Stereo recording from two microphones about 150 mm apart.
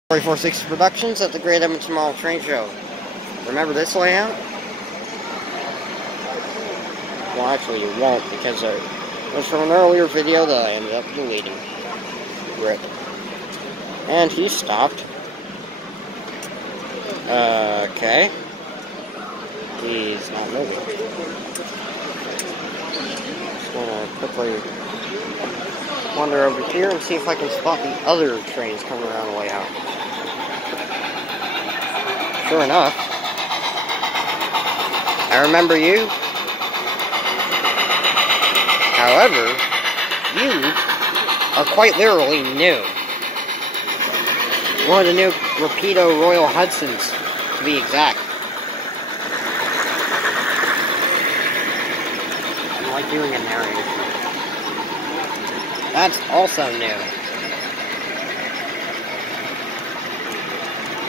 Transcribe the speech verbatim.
forty-four sixty Productions at the Great Edmonton Mall Train Show. Remember this layout? Well, actually you won't, because it was from an earlier video that I ended up deleting. Rip. And he stopped. Uh, okay. He's not moving. Just gonna quickly wander over here and see if I can spot the other trains coming around the way out. Sure enough. I remember you. However, you are quite literally new. One of the new Rapido Royal Hudsons, to be exact. I like doing a narration. That's also new.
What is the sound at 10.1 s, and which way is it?
Speech, 40° right (ahead or behind).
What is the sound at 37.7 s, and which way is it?
Vehicle, 10° left (ahead or behind).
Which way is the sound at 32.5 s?
5° right (ahead or behind).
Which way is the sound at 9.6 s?
25° right (ahead or behind).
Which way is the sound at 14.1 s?
35° right (ahead or behind).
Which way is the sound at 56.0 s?
10° right (ahead or behind).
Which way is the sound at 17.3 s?
35° right (ahead or behind).